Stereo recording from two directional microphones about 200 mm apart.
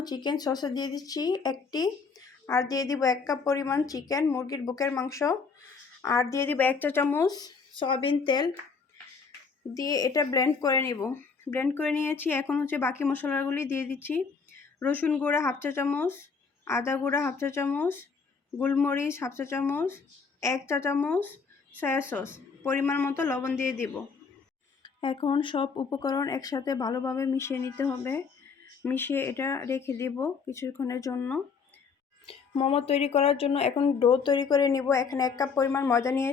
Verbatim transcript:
Chicken সসে দিয়ে দিচ্ছি একটি, আর দিয়ে দিব এক কাপ পরিমাণ চিকেন মুরগির বুকের মাংস, আর দিয়ে দিব এক চা চামচ সয়াবিন তেল দিয়ে এটা ব্লেন্ড করে নিব। ব্লেন্ড করে নিয়েছি। এখন হচ্ছে বাকি মশলাগুলি দিয়ে দিচ্ছি। রসুন গুঁড়া হাফ চা চামচ, আদা গুঁড়া হাফ চা চামচ, গোলমরিচ হাফ চা চামচ, এক চা চামচ সয়া সস, পরিমাণ মতো লবণ দিয়ে দিব। এখন সব উপকরণ একসাথে ভালোভাবে মিশিয়ে নিতে হবে। মিশিয়ে এটা রেখে দেব কিছুক্ষণের জন্য। মোমো তৈরি করার জন্য এখন ডো তৈরি করে নিব। এখানে এক কাপ পরিমাণ ময়দা নিয়ে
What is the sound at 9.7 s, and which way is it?
Speech, 20° left (ahead or behind).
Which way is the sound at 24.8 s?
25° left (ahead or behind).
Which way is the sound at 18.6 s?
10° left (ahead or behind).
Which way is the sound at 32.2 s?
25° left (ahead or behind).